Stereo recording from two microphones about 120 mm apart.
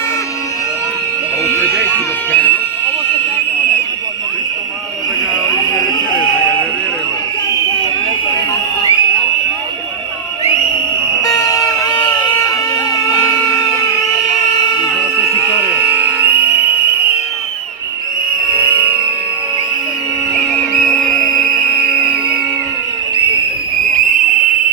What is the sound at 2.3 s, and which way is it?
Music, 15° left (ahead or behind).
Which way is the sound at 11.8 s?
35° left (ahead or behind).